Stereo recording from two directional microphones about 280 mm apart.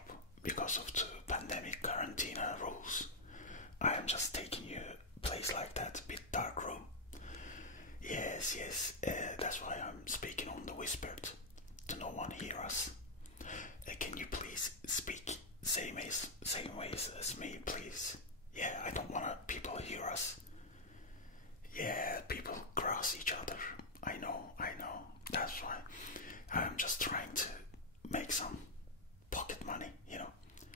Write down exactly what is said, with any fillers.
because of the pandemic quarantine rules, I am just taking you a place like that, a bit dark room. Yes, yes, uh, that's why I'm speaking on the whispered, to no one hear us. Uh, can you please speak same as same ways as me, please? Yeah, I don't want people to hear us. Yeah, people cross each other. I know, I know. That's why I'm just trying to make some pocket money, you know.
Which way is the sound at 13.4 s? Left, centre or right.
Left.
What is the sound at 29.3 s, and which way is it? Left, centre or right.
Whispering, left.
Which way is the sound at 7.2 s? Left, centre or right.
Left.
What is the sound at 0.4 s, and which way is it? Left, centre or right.
Whispering, left.